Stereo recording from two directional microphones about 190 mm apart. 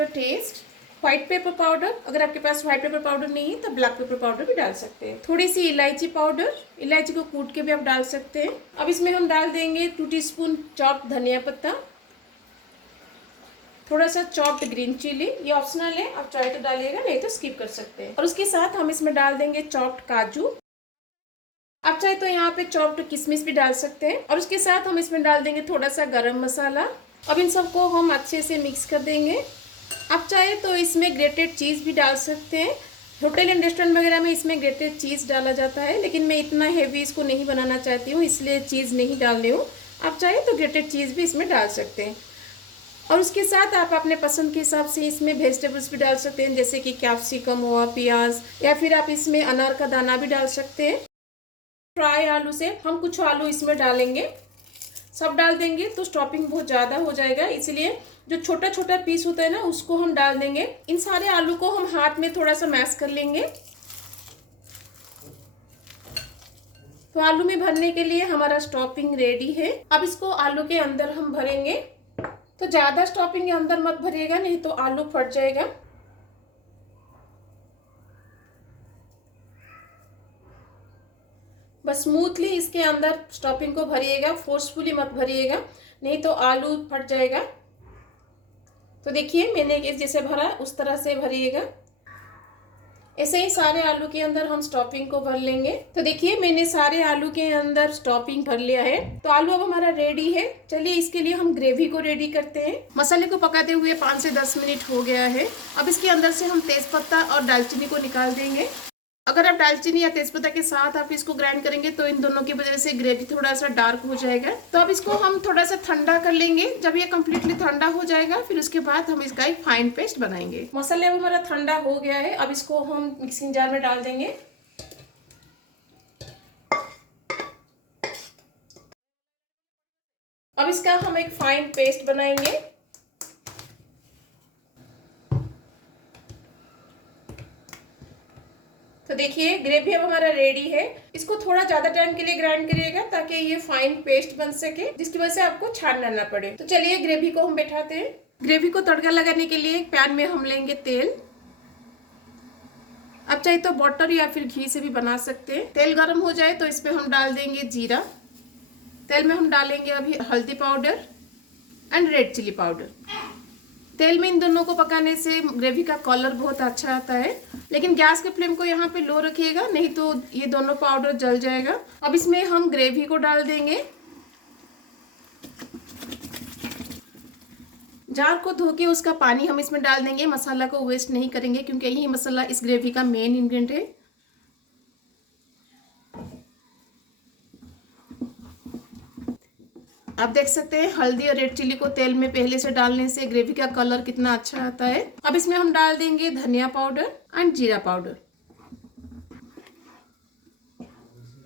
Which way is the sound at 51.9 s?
40° left (ahead or behind).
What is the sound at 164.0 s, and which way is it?
A woman's voice, 65° left (ahead or behind).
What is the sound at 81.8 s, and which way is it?
A woman's voice, 30° left (ahead or behind).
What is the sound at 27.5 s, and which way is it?
A woman's voice, 40° left (ahead or behind).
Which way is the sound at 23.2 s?
40° left (ahead or behind).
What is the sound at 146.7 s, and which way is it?
A woman's voice, 50° right (ahead or behind).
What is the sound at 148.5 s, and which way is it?
A woman's voice, 65° left (ahead or behind).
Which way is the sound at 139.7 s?
50° right (ahead or behind).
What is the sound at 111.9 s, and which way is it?
Speech, 65° left (ahead or behind).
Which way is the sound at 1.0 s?
40° left (ahead or behind).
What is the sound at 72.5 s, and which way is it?
A woman's voice, 30° left (ahead or behind).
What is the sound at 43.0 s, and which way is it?
A woman's voice, 40° left (ahead or behind).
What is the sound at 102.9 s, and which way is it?
Speech, 65° left (ahead or behind).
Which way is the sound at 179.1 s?
65° left (ahead or behind).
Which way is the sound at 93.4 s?
30° left (ahead or behind).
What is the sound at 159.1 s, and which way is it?
A woman's voice, 65° left (ahead or behind).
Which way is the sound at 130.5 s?
55° right (ahead or behind).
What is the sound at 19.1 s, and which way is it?
A woman's voice, 45° left (ahead or behind).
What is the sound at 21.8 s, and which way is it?
A woman's voice, 30° left (ahead or behind).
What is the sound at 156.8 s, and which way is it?
A woman's voice, 65° left (ahead or behind).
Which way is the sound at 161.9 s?
60° left (ahead or behind).